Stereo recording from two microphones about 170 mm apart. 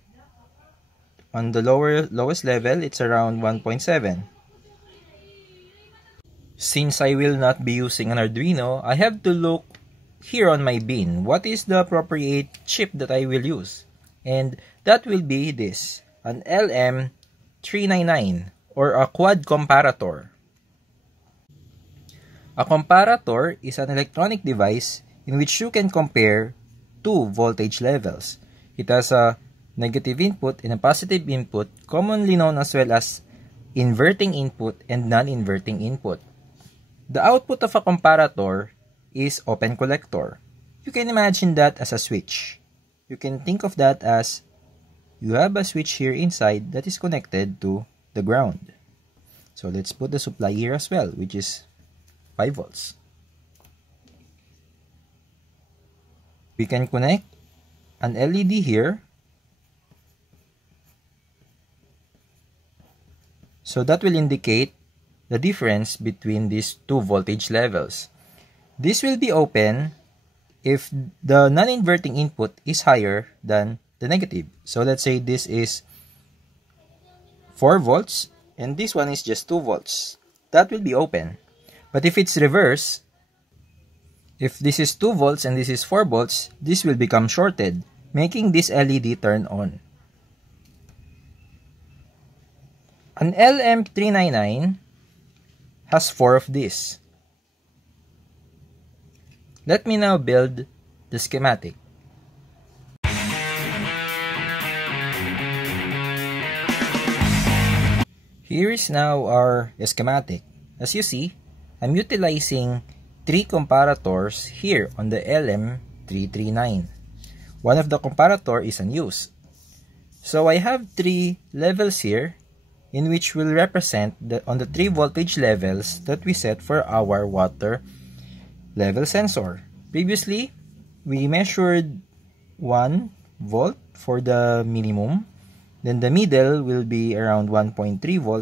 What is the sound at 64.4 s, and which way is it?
Speech, centre (ahead or behind).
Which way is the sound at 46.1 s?
20° right (ahead or behind).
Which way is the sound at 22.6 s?
10° right (ahead or behind).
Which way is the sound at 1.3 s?
Centre (ahead or behind).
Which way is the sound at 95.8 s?
10° right (ahead or behind).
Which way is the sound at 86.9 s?
20° right (ahead or behind).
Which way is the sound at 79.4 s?
25° right (ahead or behind).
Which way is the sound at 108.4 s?
10° right (ahead or behind).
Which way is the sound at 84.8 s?
20° right (ahead or behind).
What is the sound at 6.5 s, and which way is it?
Speech, centre (ahead or behind).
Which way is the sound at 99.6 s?
5° right (ahead or behind).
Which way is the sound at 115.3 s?
15° right (ahead or behind).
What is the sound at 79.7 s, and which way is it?
Speech, centre (ahead or behind).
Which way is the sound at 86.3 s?
Centre (ahead or behind).